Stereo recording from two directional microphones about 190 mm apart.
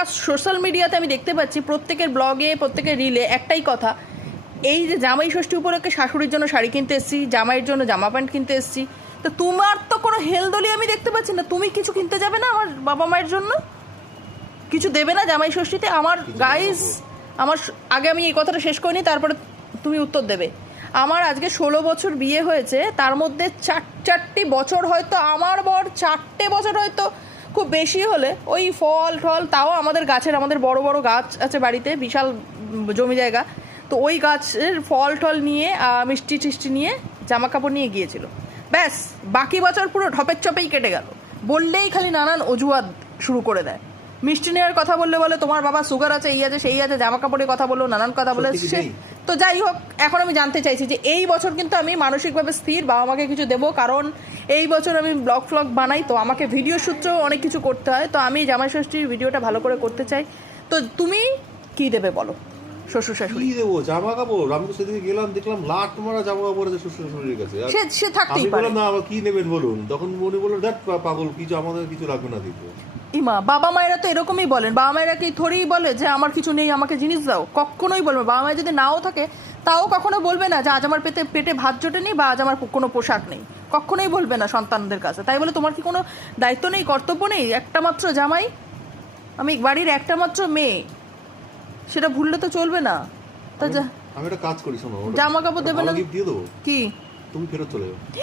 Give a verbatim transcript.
Social মিডিয়াতে আমি দেখতে পাচ্ছি প্রত্যেকের ব্লগে প্রত্যেকের রিলে একটাই কথা, এই যে জামাই ষষ্ঠী উপলক্ষে শাশুড়ির জন্য শাড়ি কিনতে এসেছি, জামাইয়ের জন্য জামা প্যান্ট কিনতে এসেছি, তো তোমার তো কোনো হেলদোলি আমি দেখতে পাচ্ছি না। তুমি কিছু কিনতে যাবে না আমার বাবা মায়ের জন্য? কিছু দেবে না জামাই ষষ্ঠীতে? আমার গাইস, আমার আগে আমি এই কথাটা শেষ করিনি, তারপরে তুমি উত্তর দেবে। আমার আজকে ষোলো বছর বিয়ে হয়েছে, তার মধ্যে চার চারটি বছর হয়তো আমার বর চারটে বছর হয়তো খুব বেশি হলে ওই ফল টল, তাও আমাদের গাছের, আমাদের বড় বড় গাছ আছে বাড়িতে, বিশাল জমি জায়গা, তো ওই গাছের ফল টল নিয়ে মিষ্টি টিষ্টি নিয়ে জামা কাপড় নিয়ে গিয়েছিল, ব্যাস। বাকি বছর পুরো ঢপের চপেই কেটে গেল। বললেই খালি নানান অজুহাত শুরু করে দেয়। মিষ্টি নেওয়ার কথা বললে বলে তোমার বাবা সুগার আছে, এই আছে সেই আছে, জামা কাপড়ের কথা বললো, নানান কথা বলে সে। তো যাই হোক, এখন আমি জানতে চাইছি যে এই বছর কিন্তু আমি মানসিকভাবে স্থির, বাবা মাকে কিছু দেবো, কারণ এই বছর আমি ব্লগ ফ্লগ বানাই, তো আমাকে ভিডিও সূত্রেও অনেক কিছু করতে হয়, তো আমি জামাই ষষ্ঠীর ভিডিওটা ভালো করে করতে চাই। তো তুমি কি দেবে বলো শ্বশুর শাশুড়ি? কি দেবো? জামা কাপড়। আমি তো সেদিকে গেলাম, দেখলাম লাট মারা জামা কাপড় আছে শ্বশুর শাশুড়ির কাছে, সে থাকতেই পারে না। আমার কি নেবেন বলুন? তখন মনে বললো দেখ পাগল, কিছু আমাদের কিছু লাগবে না দিব। ইমা, বাবা মায়েরা তো এরকমই বলেন। বাবা মায়েরা কি থোড়েই বলে যে আমার কিছু নেই, আমাকে জিনিস দাও? কখনোই বলবে। বাবা মায়ের যদি নাও থাকে তাও কখনো বলবে না যে আজ আমার পেটে পেটে ভাত জোটে নেই বা আজ আমার কোনো পোশাক নেই, কখনোই বলবে না সন্তানদের কাছে। তাই বলে তোমার কি কোনো দায়িত্ব নেই, কর্তব্য নেই? একটা মাত্র জামাই, আমি বাড়ির একটা মাত্র মেয়ে, সেটা ভুললে তো চলবে না। তা আমি একটা কাজ করি, শোনো, জামা কাপড় দেবে না, কি তুমি ফেরত চলে যাও।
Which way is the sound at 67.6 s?
15° right (ahead or behind).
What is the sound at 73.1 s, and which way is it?
Speech, 15° right (ahead or behind).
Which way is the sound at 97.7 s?
5° right (ahead or behind).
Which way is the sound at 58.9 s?
15° right (ahead or behind).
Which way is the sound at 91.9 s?
15° right (ahead or behind).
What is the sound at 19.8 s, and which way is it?
Speech, 10° right (ahead or behind).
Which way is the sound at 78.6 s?
15° right (ahead or behind).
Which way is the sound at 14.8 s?
10° right (ahead or behind).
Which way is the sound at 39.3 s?
10° right (ahead or behind).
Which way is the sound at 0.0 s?
10° right (ahead or behind).